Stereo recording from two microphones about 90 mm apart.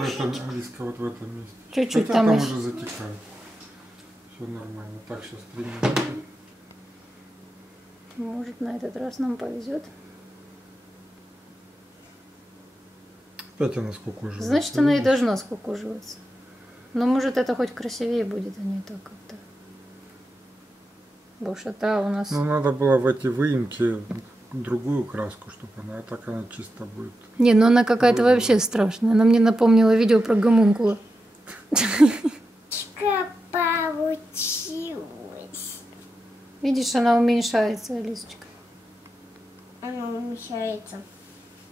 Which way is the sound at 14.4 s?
Centre (ahead or behind).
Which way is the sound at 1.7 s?
5° right (ahead or behind).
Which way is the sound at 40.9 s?
35° right (ahead or behind).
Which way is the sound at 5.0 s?
10° right (ahead or behind).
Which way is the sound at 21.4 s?
5° right (ahead or behind).